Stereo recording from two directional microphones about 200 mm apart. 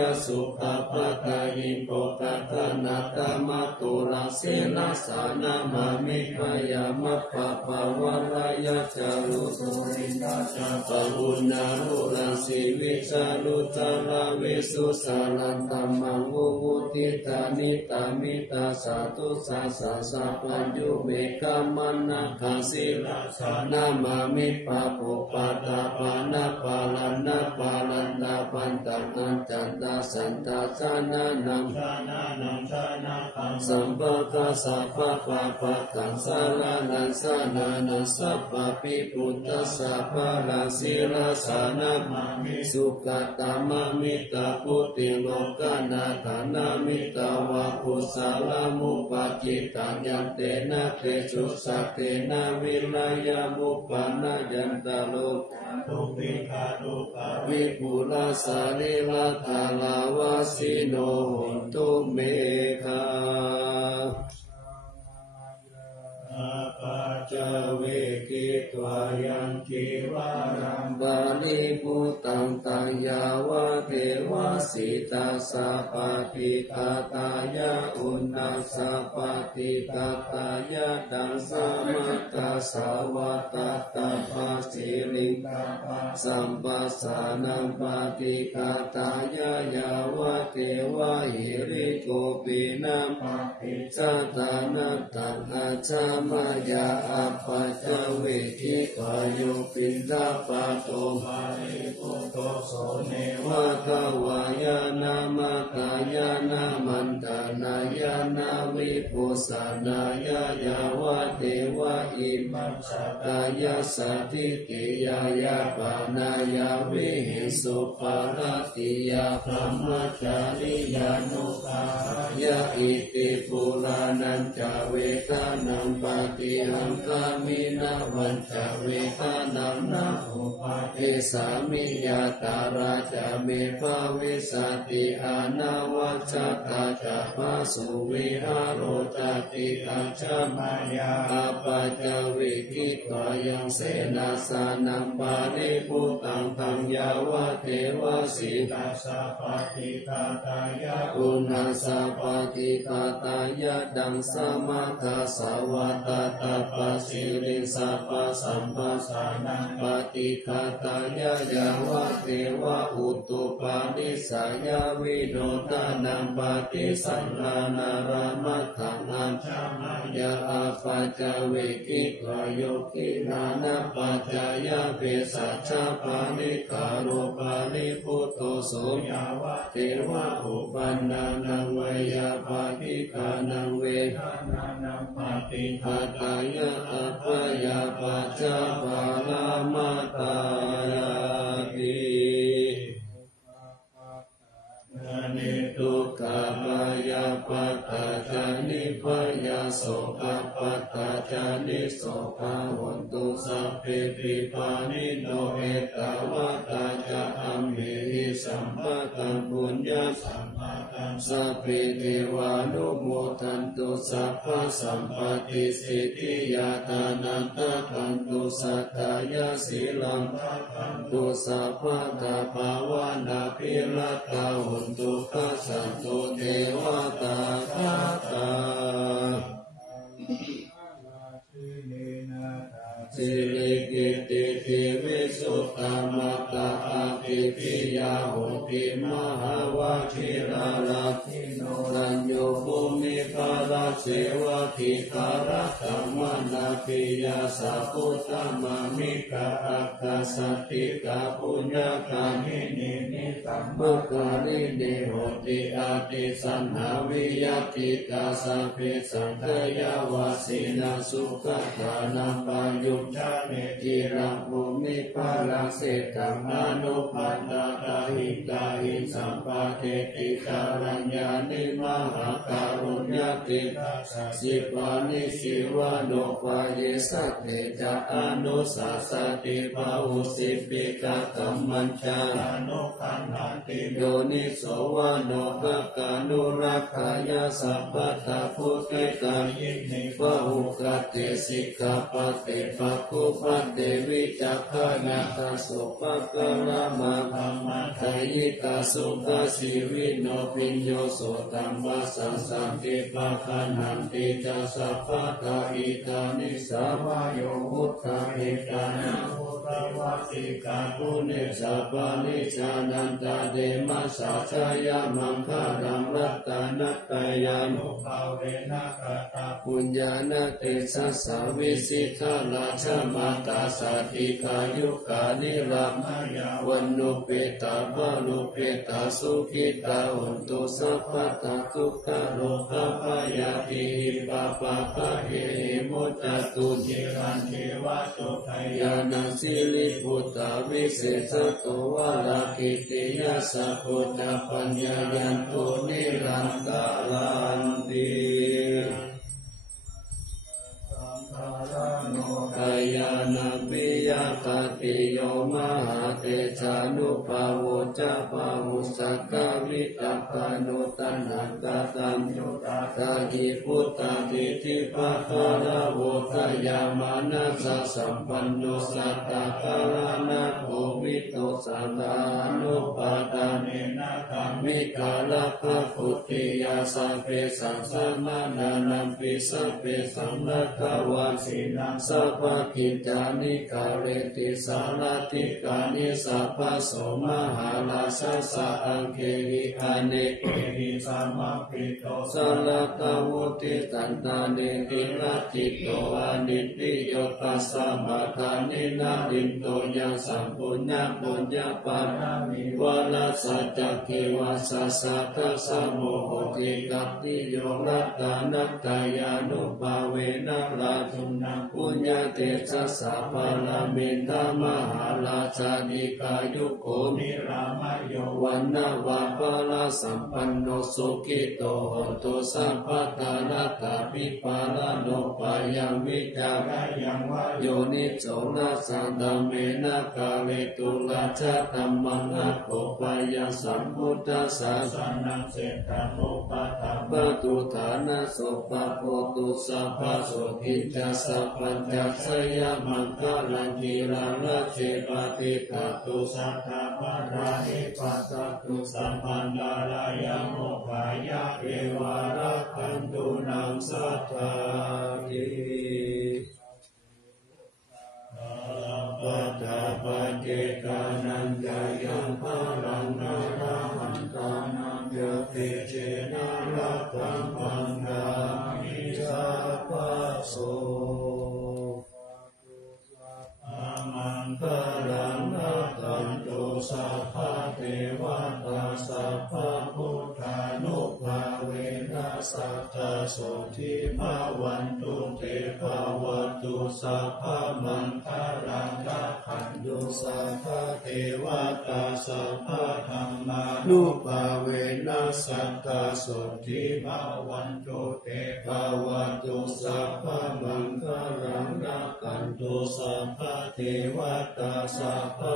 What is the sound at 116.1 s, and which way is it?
Mantra, 15° left (ahead or behind).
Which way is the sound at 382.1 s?
20° left (ahead or behind).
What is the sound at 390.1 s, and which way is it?
Mantra, 20° left (ahead or behind).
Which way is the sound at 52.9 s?
15° left (ahead or behind).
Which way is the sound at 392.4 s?
20° left (ahead or behind).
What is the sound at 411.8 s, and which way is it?
Mantra, 20° left (ahead or behind).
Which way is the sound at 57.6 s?
15° left (ahead or behind).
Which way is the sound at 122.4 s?
15° left (ahead or behind).